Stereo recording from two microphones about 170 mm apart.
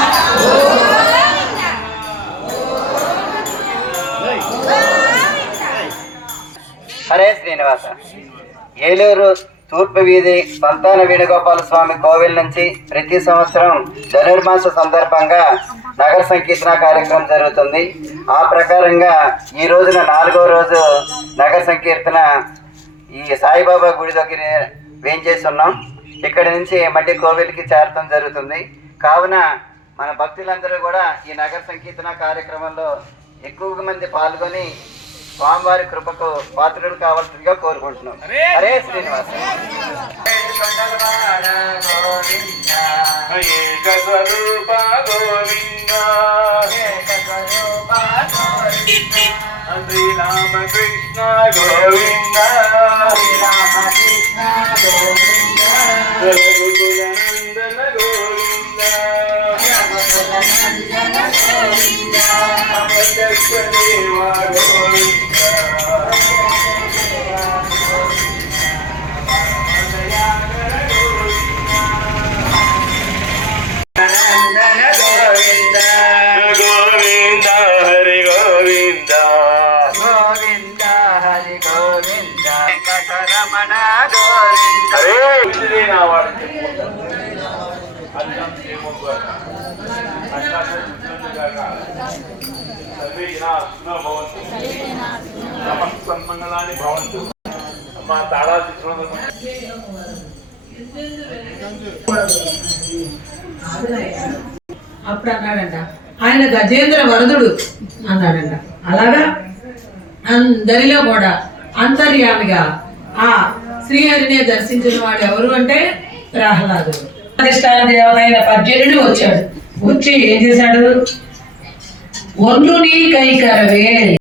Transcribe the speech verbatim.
హరే శ్రీనివాస. ఏలూరు తూర్పు వీధి సంతాన వేణుగోపాల స్వామి కోవిల్ నుంచి ప్రతి సంవత్సరం ధనుర్మాస సందర్భంగా నగర సంకీర్తన కార్యక్రమం జరుగుతుంది. ఆ ప్రకారంగా ఈ రోజున నాలుగో రోజు నగర సంకీర్తన ఈ సాయిబాబా గుడి దగ్గర వేయించేస్తున్నాం. ఇక్కడి నుంచి మళ్ళీ కోవిల్కి చేరటం జరుగుతుంది. కావున మన భక్తులందరూ కూడా ఈ నగర సంకీర్తన కార్యక్రమంలో ఎక్కువ మంది పాల్గొని స్వామివారి కృపకు పాత్రులు కావాల్సిందిగా కోరుకుంటున్నాం. హరే శ్రీనివాస. శ్రీరామకృష్ణ గోవింద శ్రీరామకృష్ణ గోవింద రఘుకులనందన గోవింద రఘుకులనందన గోవింద అమరదేవ గోవింద గోవింద హరి గోవింద గోవింద హరి గోవింద వెంకటరమణ గోవింద. మంగళాన్ని భవంతు. మా తాళా తీసుకున్న అప్పుడు అన్నాడంట ఆయన గజేంద్ర వరదుడు అన్నాడంట. అలాగా అందరిలో కూడా అంతర్యామిగా ఆ శ్రీహరినే దర్శించిన వాడు ఎవరు అంటే ప్రహ్లాదుడు. అధిష్టాన దేవతైన పర్జనుడు వచ్చాడు. వచ్చి ఏం చేశాడు? ఒన్ను నీ కైకరవే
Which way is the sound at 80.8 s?
45° right (ahead or behind).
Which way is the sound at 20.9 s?
20° left (ahead or behind).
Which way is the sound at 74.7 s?
55° right (ahead or behind).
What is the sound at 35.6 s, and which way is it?
A man's voice, 30° left (ahead or behind).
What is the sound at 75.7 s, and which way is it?
Mantra, 50° right (ahead or behind).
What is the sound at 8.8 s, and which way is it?
A man's voice, 35° left (ahead or behind).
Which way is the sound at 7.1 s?
35° left (ahead or behind).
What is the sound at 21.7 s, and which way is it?
A man's voice, 25° left (ahead or behind).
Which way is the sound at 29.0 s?
15° left (ahead or behind).